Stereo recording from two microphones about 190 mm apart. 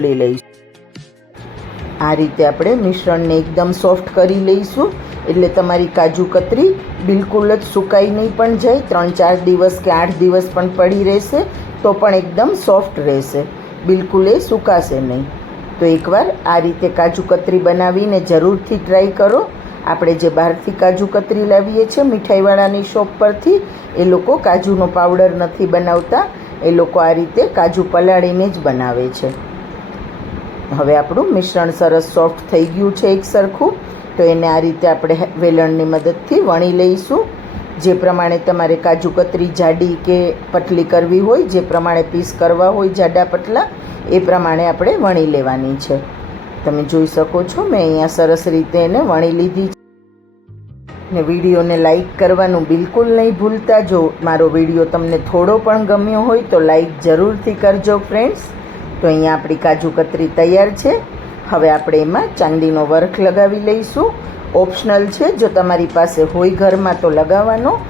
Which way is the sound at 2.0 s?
15° left (ahead or behind).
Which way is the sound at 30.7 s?
15° left (ahead or behind).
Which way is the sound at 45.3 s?
15° left (ahead or behind).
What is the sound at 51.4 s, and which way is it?
Speech, 10° left (ahead or behind).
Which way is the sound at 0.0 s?
10° left (ahead or behind).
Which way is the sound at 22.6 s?
15° left (ahead or behind).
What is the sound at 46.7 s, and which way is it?
Speech, 15° left (ahead or behind).